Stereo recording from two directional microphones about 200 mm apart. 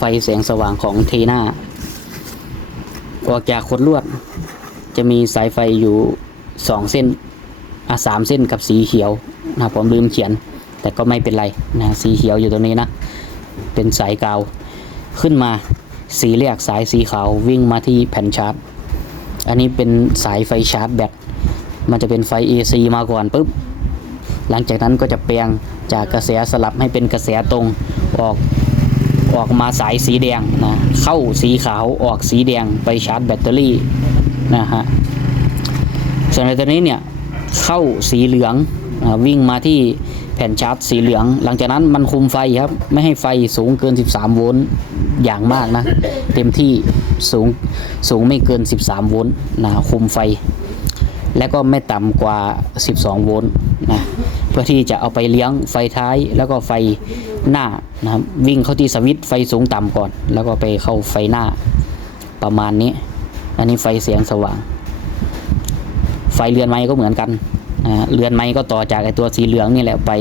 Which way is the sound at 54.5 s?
25° left (ahead or behind).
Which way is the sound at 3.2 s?
30° left (ahead or behind).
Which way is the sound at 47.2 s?
20° left (ahead or behind).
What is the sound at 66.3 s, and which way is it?
Speech, 25° left (ahead or behind).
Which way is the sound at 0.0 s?
25° left (ahead or behind).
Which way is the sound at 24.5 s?
20° left (ahead or behind).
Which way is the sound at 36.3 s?
30° left (ahead or behind).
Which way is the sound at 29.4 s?
30° left (ahead or behind).